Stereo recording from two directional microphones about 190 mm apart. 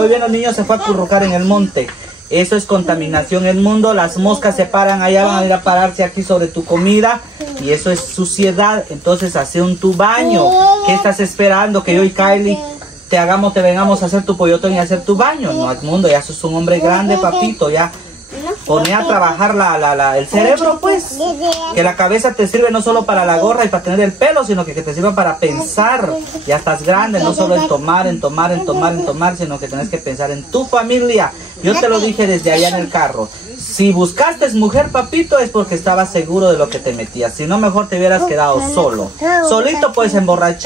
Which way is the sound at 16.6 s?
30° right (ahead or behind).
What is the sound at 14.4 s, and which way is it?
Speech, 25° right (ahead or behind).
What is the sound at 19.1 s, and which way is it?
Speech, 20° right (ahead or behind).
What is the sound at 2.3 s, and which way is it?
Speech, 20° right (ahead or behind).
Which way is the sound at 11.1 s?
20° right (ahead or behind).